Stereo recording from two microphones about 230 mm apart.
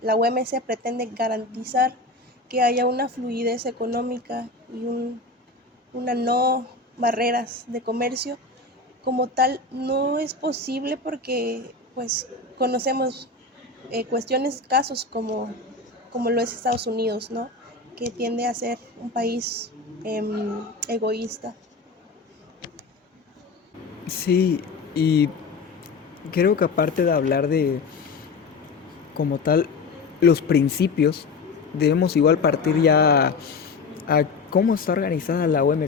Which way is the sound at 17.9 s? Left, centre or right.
Right.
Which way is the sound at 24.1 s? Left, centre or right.
Left.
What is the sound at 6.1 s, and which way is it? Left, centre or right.
Speech, right.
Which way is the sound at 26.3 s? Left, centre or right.
Left.